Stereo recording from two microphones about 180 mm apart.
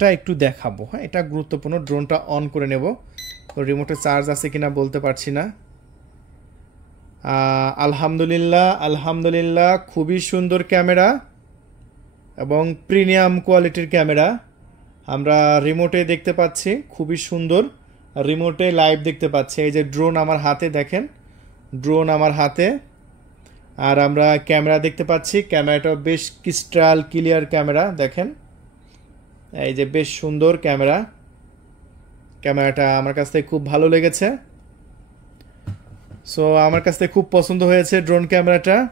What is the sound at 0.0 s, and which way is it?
Speech, 50° right (ahead or behind).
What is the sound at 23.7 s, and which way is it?
Speech, 45° right (ahead or behind).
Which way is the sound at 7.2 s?
50° right (ahead or behind).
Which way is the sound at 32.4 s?
45° right (ahead or behind).